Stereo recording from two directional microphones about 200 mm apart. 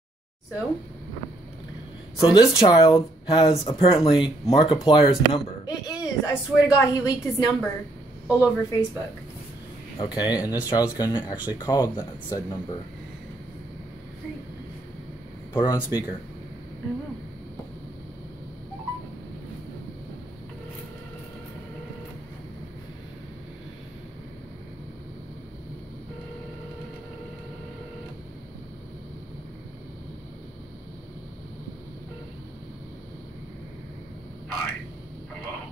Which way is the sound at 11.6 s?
20° left (ahead or behind).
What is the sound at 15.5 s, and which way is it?
A woman's voice, 15° left (ahead or behind).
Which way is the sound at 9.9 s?
20° left (ahead or behind).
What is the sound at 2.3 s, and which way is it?
Speech, 20° left (ahead or behind).